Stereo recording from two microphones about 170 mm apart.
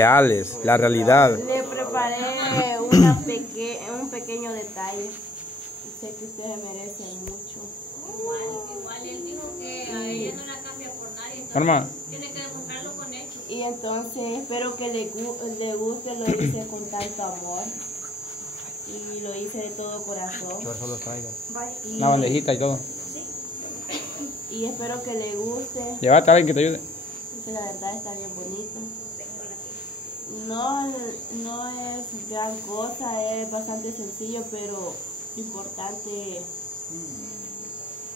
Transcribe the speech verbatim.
reales, la realidad. Le preparé una peque un pequeño detalle. Sé que ustedes merecen mucho. Igual, igual él dijo que a ella no la cambia por nadie. Entonces tiene que demostrarlo con hechos. Y entonces espero que le, le guste, lo hice con tanto amor. Y lo hice de todo corazón. Yo solo traigo. Y, una bandejita y todo. Sí. Y espero que le guste. Llévate a alguien que te ayude. La verdad está bien bonito. No, no es gran cosa, es bastante sencillo, pero importante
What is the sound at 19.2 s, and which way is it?
Speech, 45° left (ahead or behind).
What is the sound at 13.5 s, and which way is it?
Speech, 30° left (ahead or behind).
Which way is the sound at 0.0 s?
15° left (ahead or behind).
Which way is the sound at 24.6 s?
25° left (ahead or behind).